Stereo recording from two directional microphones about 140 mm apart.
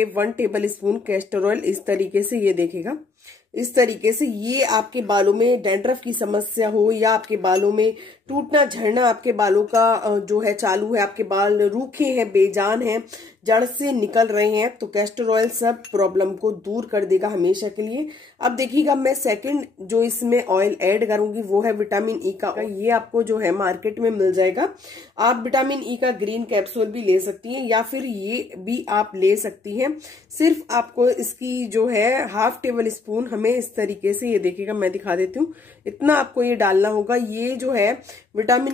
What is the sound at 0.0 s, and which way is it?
A woman's voice, 15° right (ahead or behind).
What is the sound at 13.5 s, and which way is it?
Speech, 30° right (ahead or behind).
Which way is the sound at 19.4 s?
20° right (ahead or behind).